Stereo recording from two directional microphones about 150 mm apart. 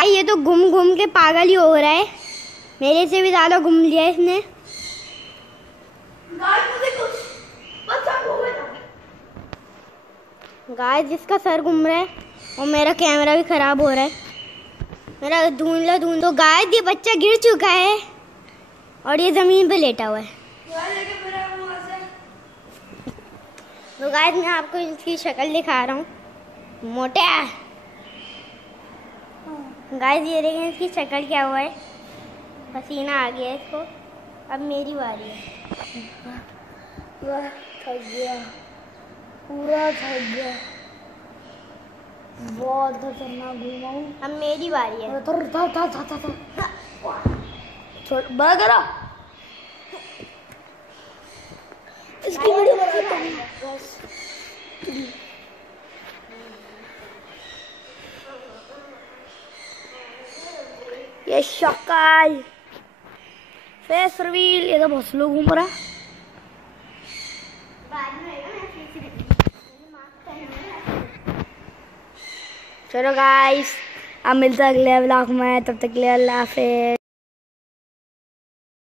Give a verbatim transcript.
ये तो घूम घूम के पागल ही हो रहा है, मेरे से भी ज़्यादा घूम लिया इसने। गाइस जिसका सर घूम रहा है और मेरा कैमरा भी ख़राब हो रहा है, मेरा धुंधला धुंध। तो गाइस ये बच्चा गिर चुका है और ये ज़मीन पे लेटा हुआ है। तो गाइस मैं आपको इसकी शक्ल दिखा रहा हूँ, मोटा। गाइस ये देखें इसकी शक्ल क्या हुआ है, पसीना आ गया इसको। अब मेरी बारी है। वाह थक गया, पूरा थक गया, बहुत खतरनाक घूमा हूँ। अब मेरी बारी है। छोड़ बड़ा करा इसकी वीडियो बनाता हूँ। ये शक्ल फेस रिवील, ये तो बहुत स्लो घूम रहा। चलो गाइस अब मिलता है अगले व्लॉग में, तब तक के लिए अल्लाह हाफिज़।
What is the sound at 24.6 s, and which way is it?
A woman's voice, 5° left (ahead or behind).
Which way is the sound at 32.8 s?
5° right (ahead or behind).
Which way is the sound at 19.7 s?
5° left (ahead or behind).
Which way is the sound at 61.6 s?
5° left (ahead or behind).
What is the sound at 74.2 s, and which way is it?
A woman's voice, 5° right (ahead or behind).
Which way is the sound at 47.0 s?
35° left (ahead or behind).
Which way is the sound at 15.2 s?
Centre (ahead or behind).